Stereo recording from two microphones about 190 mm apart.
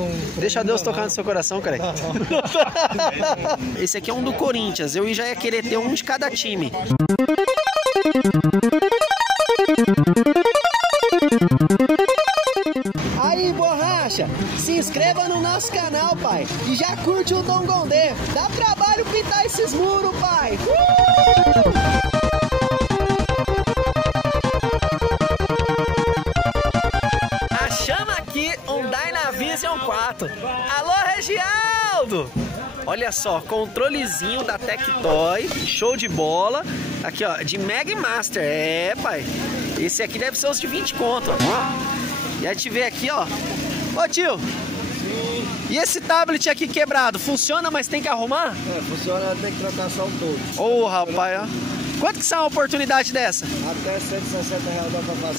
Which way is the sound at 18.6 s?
55° right (ahead or behind).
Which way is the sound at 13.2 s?
45° right (ahead or behind).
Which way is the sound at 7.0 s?
Centre (ahead or behind).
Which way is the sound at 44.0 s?
20° right (ahead or behind).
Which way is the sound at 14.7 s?
50° right (ahead or behind).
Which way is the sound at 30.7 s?
5° left (ahead or behind).